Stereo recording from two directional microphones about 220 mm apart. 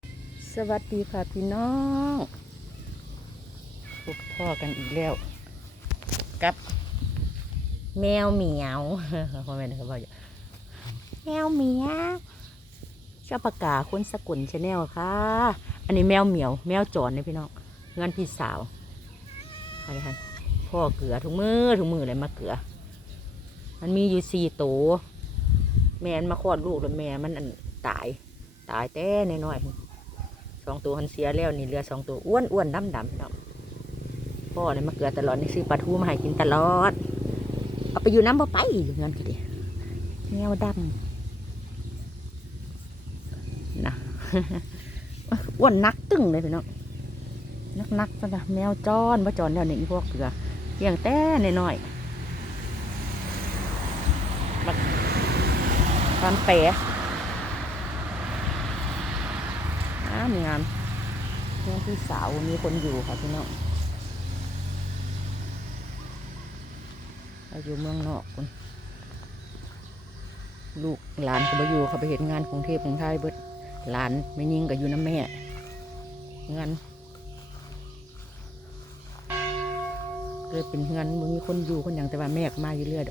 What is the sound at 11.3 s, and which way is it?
Speech, centre (ahead or behind).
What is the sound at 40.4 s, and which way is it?
Speech, 10° left (ahead or behind).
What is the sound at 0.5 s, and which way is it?
Speech, 10° left (ahead or behind).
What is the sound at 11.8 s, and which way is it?
Speech, 10° left (ahead or behind).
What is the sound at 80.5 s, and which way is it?
Speech, centre (ahead or behind).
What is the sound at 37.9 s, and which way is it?
Speech, 15° left (ahead or behind).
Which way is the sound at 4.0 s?
5° left (ahead or behind).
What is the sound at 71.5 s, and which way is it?
Church bell, 20° right (ahead or behind).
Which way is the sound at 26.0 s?
Centre (ahead or behind).